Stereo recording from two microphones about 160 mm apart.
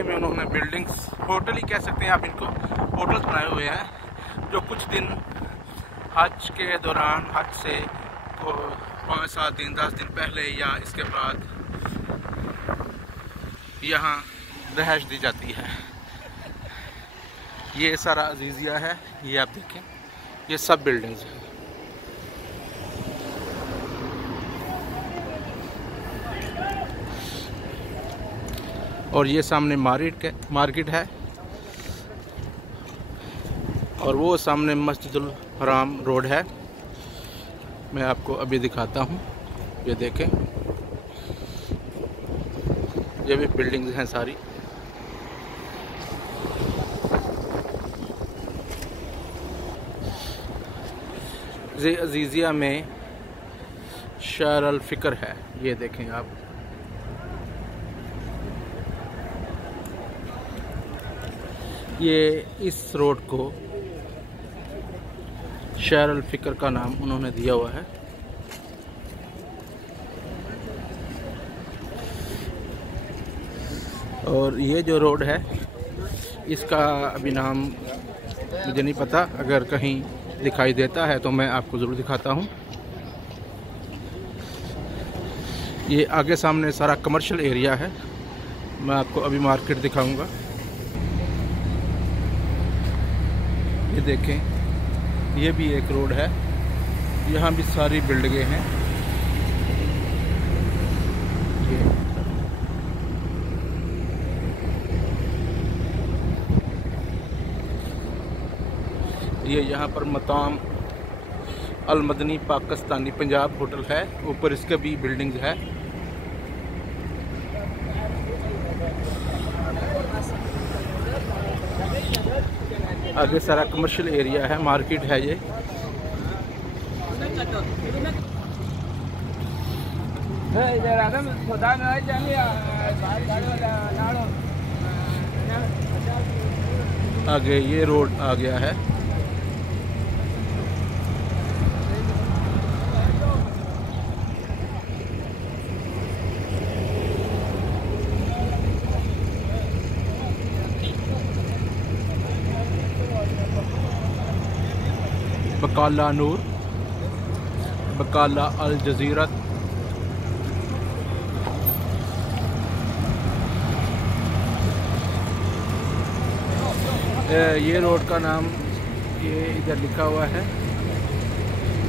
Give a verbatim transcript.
में उन्होंने buildings, hotel ही कह सकते हैं आप इनको, होटल्स बनाए हुए हैं जो कुछ दिन हज के दौरान, हज से तो पाँच सात दिन दस दिन पहले या इसके बाद यहाँ रिहाइश दी जाती है। ये सारा अजीज़िया है, ये आप देखें, ये सब बिल्डिंग्स हैं। और ये सामने मार्केट मार्केट है और वो सामने मस्जिदुल हराम रोड है। मैं आपको अभी दिखाता हूँ, ये देखें, ये भी बिल्डिंग्स हैं सारी। ये अजीज़िया में शार अल फ़िक्र है, ये देखें आप। ये इस रोड को शार अल फ़िक्र का नाम उन्होंने दिया हुआ है। और ये जो रोड है इसका अभी नाम मुझे नहीं पता, अगर कहीं दिखाई देता है तो मैं आपको ज़रूर दिखाता हूँ। ये आगे सामने सारा कमर्शियल एरिया है, मैं आपको अभी मार्केट दिखाऊंगा। ये देखें, ये भी एक रोड है, यहाँ भी सारी बिल्डिंगें हैं। ये ये यहाँ पर मताम अल मदनी पाकिस्तानी पंजाब होटल है, ऊपर इसके भी बिल्डिंग्स है। आगे सारा कमर्शियल एरिया है, मार्केट है ये। आगे ये रोड आ गया है। बकाला नूर, बकाला अल जजीरत, ये रोड का नाम ये इधर लिखा हुआ है।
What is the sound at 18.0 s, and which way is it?
Speech, 20° left (ahead or behind).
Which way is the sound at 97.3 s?
5° left (ahead or behind).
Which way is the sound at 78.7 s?
Centre (ahead or behind).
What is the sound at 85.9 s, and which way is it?
Speech, centre (ahead or behind).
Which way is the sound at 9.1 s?
Centre (ahead or behind).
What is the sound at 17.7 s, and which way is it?
Speech, 5° left (ahead or behind).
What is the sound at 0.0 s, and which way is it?
Boat, 10° left (ahead or behind).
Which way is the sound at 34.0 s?
Centre (ahead or behind).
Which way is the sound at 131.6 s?
5° right (ahead or behind).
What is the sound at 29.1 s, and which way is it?
Speech, centre (ahead or behind).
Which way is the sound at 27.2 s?
5° left (ahead or behind).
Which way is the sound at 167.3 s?
5° left (ahead or behind).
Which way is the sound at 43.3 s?
Centre (ahead or behind).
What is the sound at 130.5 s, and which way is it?
Speech, 35° right (ahead or behind).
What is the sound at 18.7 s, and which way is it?
Speech, 15° left (ahead or behind).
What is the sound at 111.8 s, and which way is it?
Speech, 5° left (ahead or behind).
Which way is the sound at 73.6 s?
25° left (ahead or behind).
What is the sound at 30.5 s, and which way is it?
Speech, 5° left (ahead or behind).